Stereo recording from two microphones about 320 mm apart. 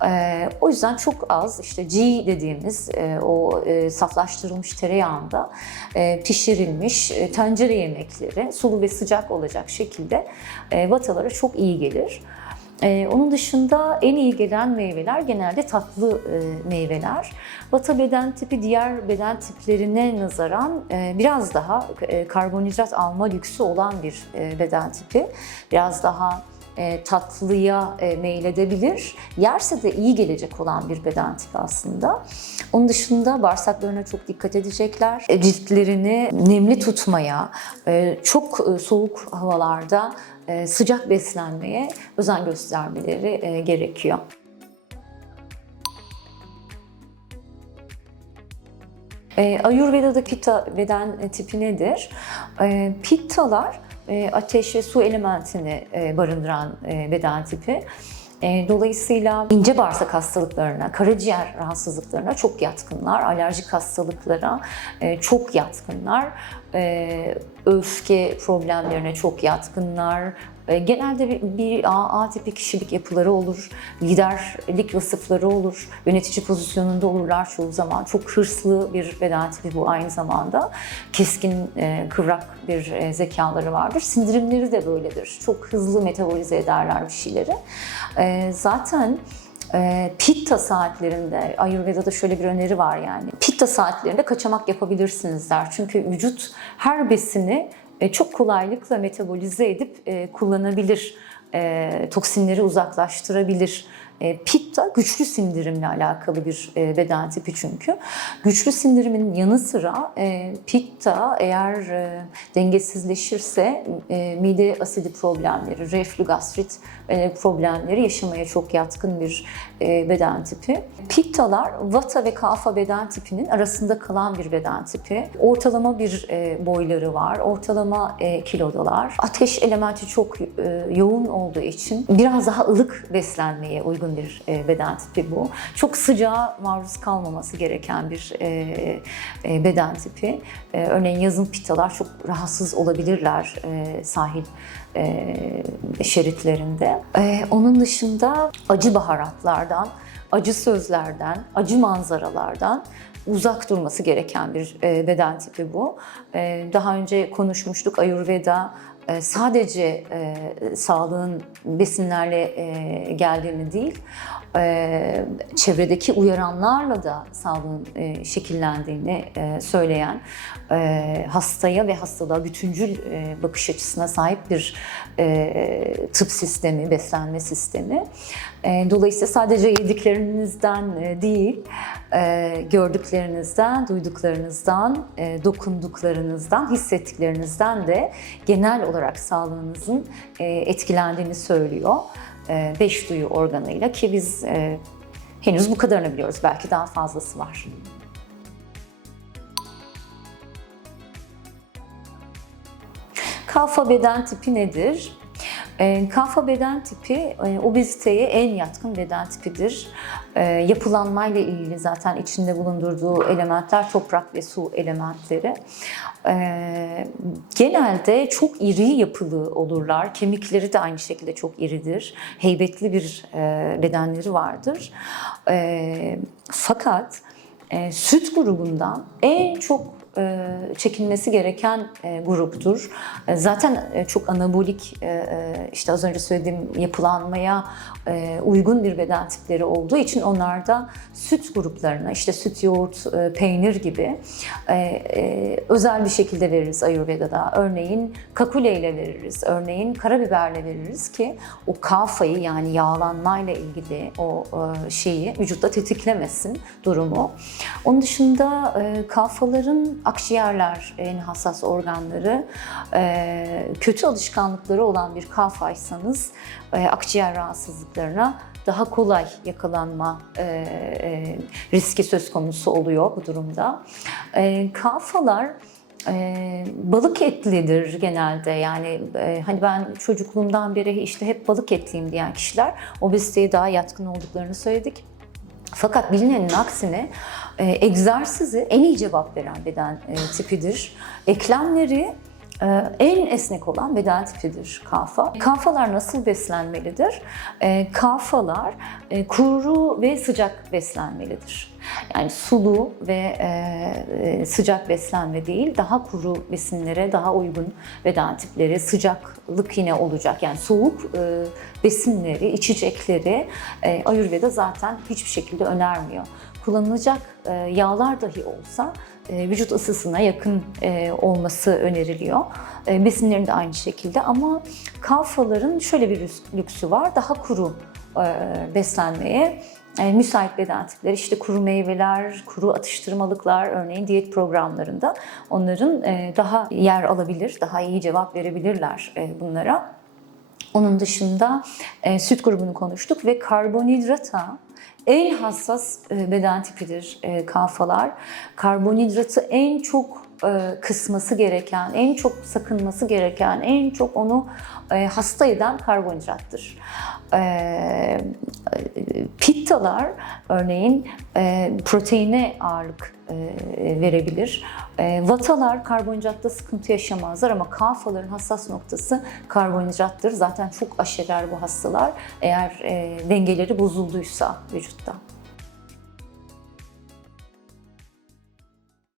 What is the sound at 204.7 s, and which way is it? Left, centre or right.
Music, centre.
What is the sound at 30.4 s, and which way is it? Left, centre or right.
Speech, centre.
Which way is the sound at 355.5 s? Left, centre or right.
Centre.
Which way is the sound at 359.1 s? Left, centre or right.
Centre.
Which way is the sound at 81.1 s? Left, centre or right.
Centre.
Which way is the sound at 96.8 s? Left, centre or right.
Centre.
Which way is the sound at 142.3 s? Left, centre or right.
Centre.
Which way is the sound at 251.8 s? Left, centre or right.
Centre.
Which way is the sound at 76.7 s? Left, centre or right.
Centre.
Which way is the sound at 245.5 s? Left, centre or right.
Centre.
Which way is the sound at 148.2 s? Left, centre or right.
Centre.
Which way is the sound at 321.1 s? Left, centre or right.
Centre.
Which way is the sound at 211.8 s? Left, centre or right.
Centre.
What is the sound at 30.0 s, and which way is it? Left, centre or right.
Speech, right.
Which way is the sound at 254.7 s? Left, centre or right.
Centre.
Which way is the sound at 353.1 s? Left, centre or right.
Centre.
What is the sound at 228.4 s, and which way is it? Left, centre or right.
Speech, centre.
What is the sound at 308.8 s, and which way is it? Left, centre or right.
Speech, centre.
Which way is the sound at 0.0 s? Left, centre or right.
Centre.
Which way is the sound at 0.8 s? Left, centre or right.
Centre.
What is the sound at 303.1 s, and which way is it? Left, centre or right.
A woman's voice, centre.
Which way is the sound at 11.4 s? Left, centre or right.
Right.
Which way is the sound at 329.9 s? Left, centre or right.
Centre.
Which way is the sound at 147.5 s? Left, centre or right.
Centre.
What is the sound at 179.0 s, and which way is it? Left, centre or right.
A woman's voice, centre.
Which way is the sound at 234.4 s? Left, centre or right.
Centre.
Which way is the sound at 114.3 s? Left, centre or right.
Right.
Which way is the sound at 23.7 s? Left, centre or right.
Right.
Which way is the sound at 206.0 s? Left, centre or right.
Centre.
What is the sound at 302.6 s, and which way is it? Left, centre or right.
Speech, right.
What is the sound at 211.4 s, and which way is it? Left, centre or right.
A woman's voice, right.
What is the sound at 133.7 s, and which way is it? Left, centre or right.
Speech, right.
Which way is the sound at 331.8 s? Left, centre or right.
Centre.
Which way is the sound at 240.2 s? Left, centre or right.
Right.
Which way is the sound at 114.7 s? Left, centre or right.
Centre.